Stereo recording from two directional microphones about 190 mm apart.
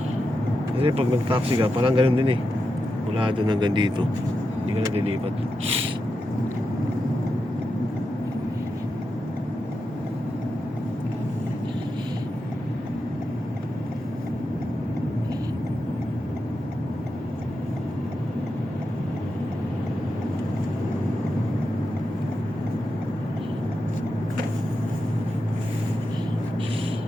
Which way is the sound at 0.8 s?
25° right (ahead or behind).